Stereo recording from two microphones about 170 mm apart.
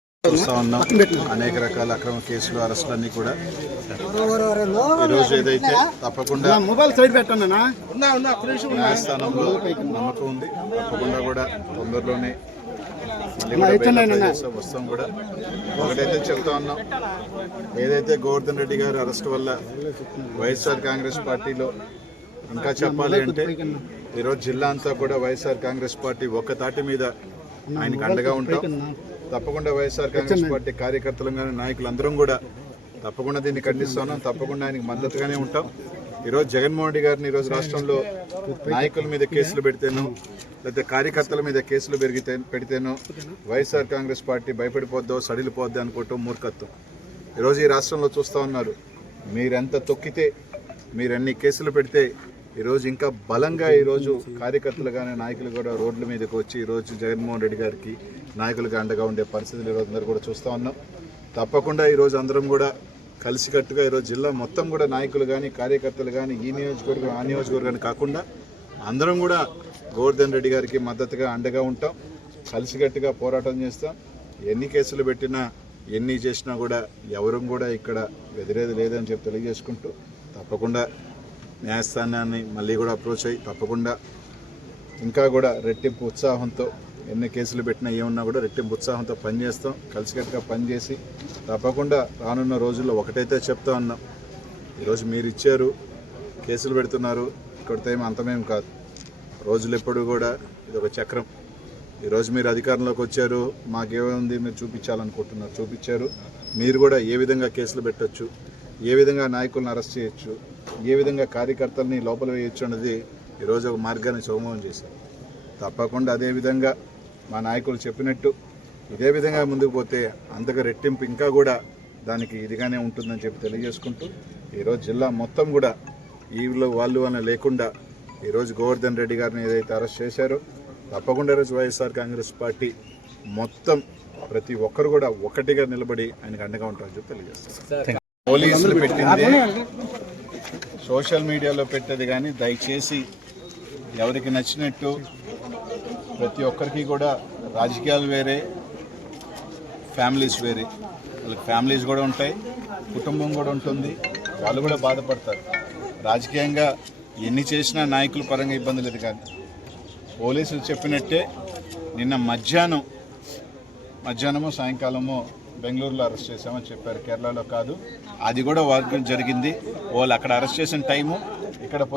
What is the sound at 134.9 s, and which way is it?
Speech, 10° right (ahead or behind).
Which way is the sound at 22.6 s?
5° right (ahead or behind).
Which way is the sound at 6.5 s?
70° left (ahead or behind).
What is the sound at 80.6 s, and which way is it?
Speech, 5° right (ahead or behind).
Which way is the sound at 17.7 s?
15° right (ahead or behind).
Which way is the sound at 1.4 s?
10° right (ahead or behind).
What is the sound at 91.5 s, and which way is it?
Speech, 5° right (ahead or behind).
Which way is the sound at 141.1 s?
5° right (ahead or behind).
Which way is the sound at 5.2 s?
10° right (ahead or behind).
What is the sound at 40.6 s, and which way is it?
Speech, 10° right (ahead or behind).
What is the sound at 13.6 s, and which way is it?
A man's voice, 65° left (ahead or behind).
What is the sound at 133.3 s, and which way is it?
Speech, 10° right (ahead or behind).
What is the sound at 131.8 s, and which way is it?
Speech, 15° right (ahead or behind).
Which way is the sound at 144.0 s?
5° right (ahead or behind).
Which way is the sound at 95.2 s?
20° right (ahead or behind).